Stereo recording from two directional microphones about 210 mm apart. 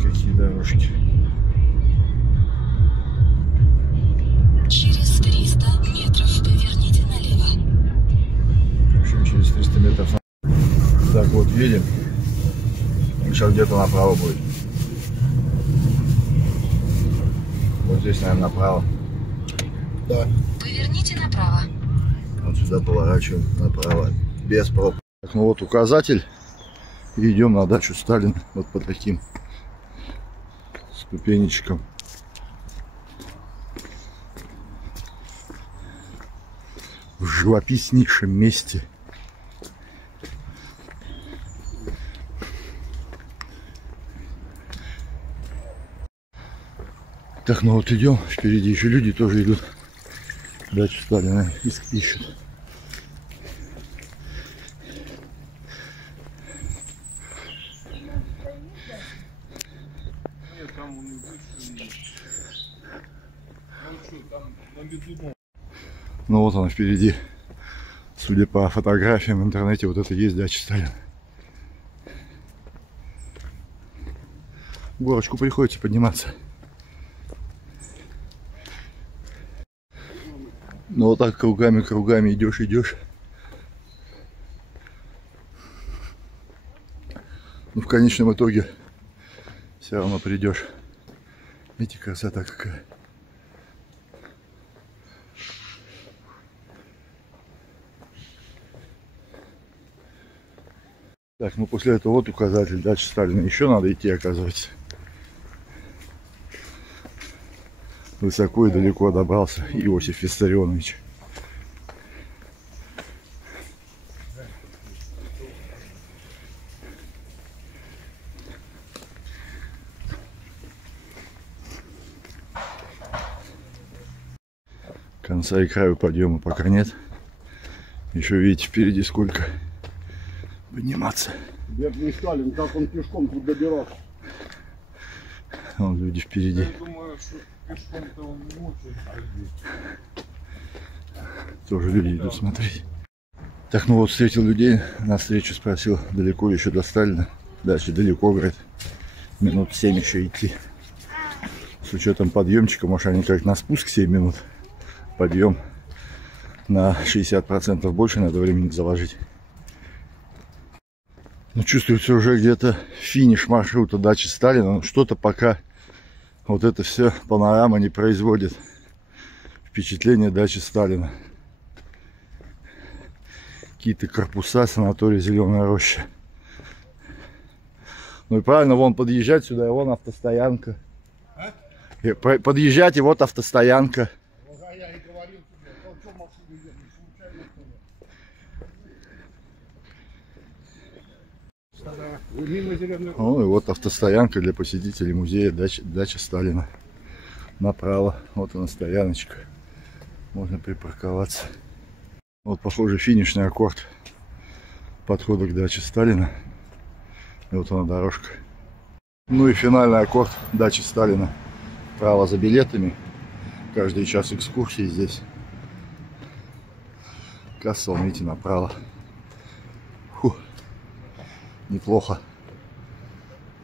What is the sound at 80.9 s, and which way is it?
Speech, centre (ahead or behind).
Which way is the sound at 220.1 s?
5° right (ahead or behind).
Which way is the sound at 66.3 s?
5° right (ahead or behind).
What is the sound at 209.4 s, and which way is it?
Speech, 5° right (ahead or behind).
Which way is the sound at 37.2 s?
15° right (ahead or behind).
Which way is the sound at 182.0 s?
10° right (ahead or behind).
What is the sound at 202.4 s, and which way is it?
Speech, 10° right (ahead or behind).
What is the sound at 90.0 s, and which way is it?
Speech, 10° right (ahead or behind).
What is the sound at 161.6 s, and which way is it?
Speech, 10° right (ahead or behind).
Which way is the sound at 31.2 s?
15° right (ahead or behind).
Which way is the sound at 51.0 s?
15° right (ahead or behind).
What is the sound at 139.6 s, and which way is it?
Speech, 10° right (ahead or behind).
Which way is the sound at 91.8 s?
Centre (ahead or behind).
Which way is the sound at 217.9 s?
Centre (ahead or behind).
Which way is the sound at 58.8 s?
Centre (ahead or behind).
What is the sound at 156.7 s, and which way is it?
Speech, 15° right (ahead or behind).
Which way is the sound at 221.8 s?
Centre (ahead or behind).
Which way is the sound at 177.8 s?
10° right (ahead or behind).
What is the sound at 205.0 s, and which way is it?
Speech, 10° right (ahead or behind).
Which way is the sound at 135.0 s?
10° right (ahead or behind).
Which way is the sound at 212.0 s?
5° right (ahead or behind).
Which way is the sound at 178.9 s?
5° right (ahead or behind).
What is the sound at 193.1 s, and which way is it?
Speech, centre (ahead or behind).